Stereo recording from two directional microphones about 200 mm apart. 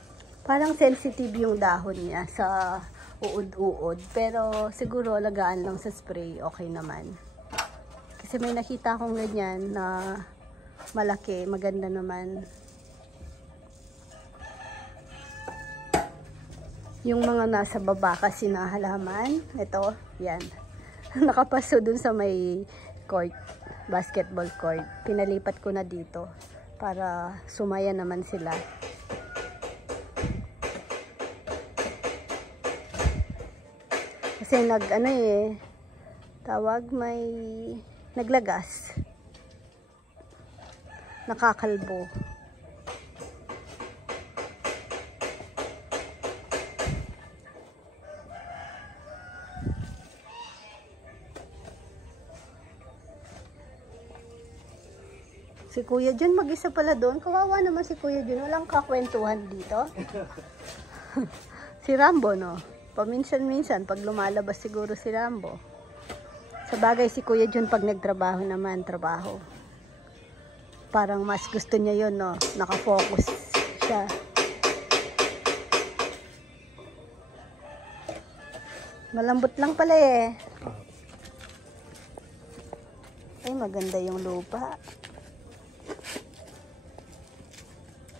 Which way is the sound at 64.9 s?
25° right (ahead or behind).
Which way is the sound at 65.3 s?
5° right (ahead or behind).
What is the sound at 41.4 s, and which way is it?
A woman's voice, 20° right (ahead or behind).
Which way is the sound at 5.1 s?
25° right (ahead or behind).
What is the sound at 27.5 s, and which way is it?
A woman's voice, 20° right (ahead or behind).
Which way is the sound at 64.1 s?
15° right (ahead or behind).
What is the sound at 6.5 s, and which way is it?
A woman's voice, 30° right (ahead or behind).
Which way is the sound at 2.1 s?
20° right (ahead or behind).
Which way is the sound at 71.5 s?
30° right (ahead or behind).